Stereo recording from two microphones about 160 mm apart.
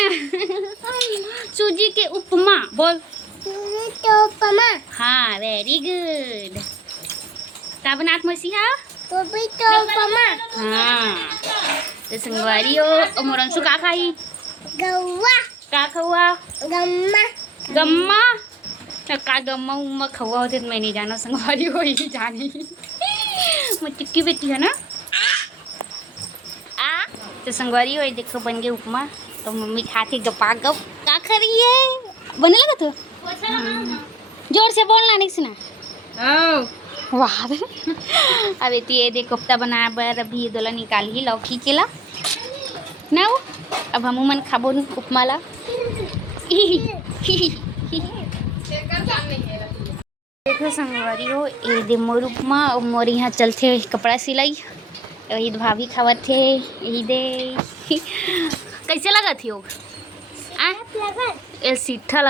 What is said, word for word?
सूजी के उपमा बोल के उपमा हाँ वेरी गुड ताबन आँख में सिहा सूजी के उपमा हाँ तो संगवारियो अमोरन सु का खाई गव्वा का खवा गम्मा गम्मा का गम्मा उम्मा खवा होते तो मैं नहीं जाना संगवारियो ही जानी मैं टिक्की बेटी है ना आ तो संगवारियो ये देखो बन गए उपमा तो मम्मी खाती गपा गप का कर रही है बने लगा तो जोर से बोलना नहीं सुना वाह अब ये देख कोफ्ता बनाया बर अभी दोला निकाली लौकी के ला ना वो अब हम मन खाबो उपमा ला देखो संगवारी हो ये दे मोर उपमा और मोर यहाँ चलते कपड़ा सिलाई यही भाभी खावत थे यही दे कैसे लगा थी वो आ सीठा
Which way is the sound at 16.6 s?
25° left (ahead or behind).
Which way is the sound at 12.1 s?
5° left (ahead or behind).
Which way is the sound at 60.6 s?
Centre (ahead or behind).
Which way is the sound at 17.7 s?
15° left (ahead or behind).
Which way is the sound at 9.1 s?
25° left (ahead or behind).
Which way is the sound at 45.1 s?
20° left (ahead or behind).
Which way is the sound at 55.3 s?
10° left (ahead or behind).